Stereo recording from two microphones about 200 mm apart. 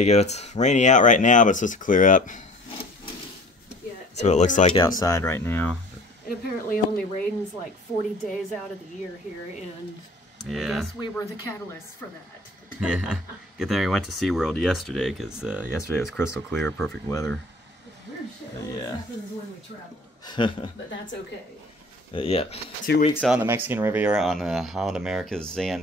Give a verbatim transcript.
There you go. It's raining out right now, but it's supposed to clear up. Yeah, that's what it looks like outside right now. It apparently only rains like forty days out of the year here, and yeah. I guess we were the catalyst for that. Yeah. Good thing we went to SeaWorld yesterday, because uh, yesterday was crystal clear, perfect weather. Weird shit always yeah. happens when we travel, but that's okay. But yeah. Two weeks on the Mexican Riviera on uh, Holland America's Zan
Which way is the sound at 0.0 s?
35° left (ahead or behind).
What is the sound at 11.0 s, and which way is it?
Speech, 15° left (ahead or behind).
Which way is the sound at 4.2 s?
35° left (ahead or behind).